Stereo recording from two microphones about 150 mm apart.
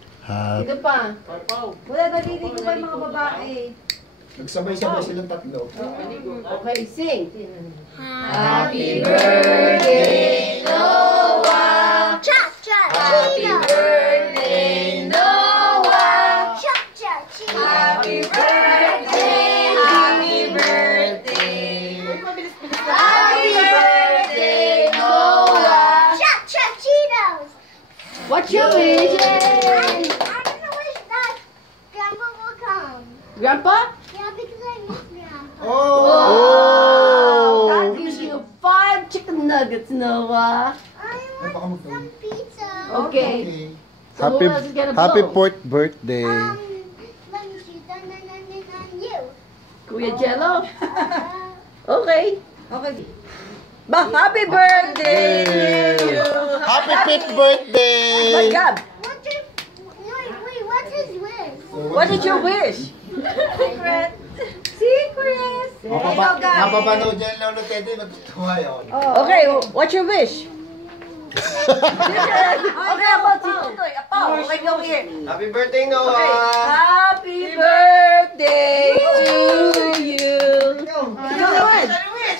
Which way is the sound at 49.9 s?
10° left (ahead or behind).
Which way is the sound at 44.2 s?
20° left (ahead or behind).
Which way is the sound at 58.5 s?
5° left (ahead or behind).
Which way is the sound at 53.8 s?
Centre (ahead or behind).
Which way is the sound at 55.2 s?
25° left (ahead or behind).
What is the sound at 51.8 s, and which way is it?
Speech, 5° left (ahead or behind).